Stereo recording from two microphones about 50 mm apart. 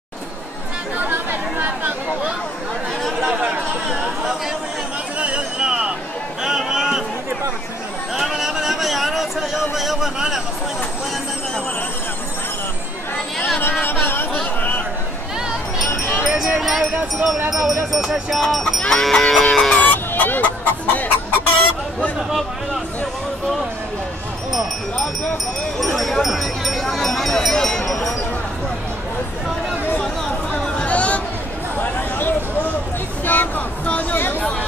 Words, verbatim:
吃豆腐来吧，我再说三香。我是包牌的，谢谢王文峰。哦，大哥，好嘞。一个鸭子，一个鸭子，买两个。烧酱没完了，烧酱没完了。买两个。香港烧酱没完。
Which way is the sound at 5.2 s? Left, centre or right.
Right.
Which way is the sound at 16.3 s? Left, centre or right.
Centre.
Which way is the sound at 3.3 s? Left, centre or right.
Right.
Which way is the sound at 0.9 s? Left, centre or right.
Right.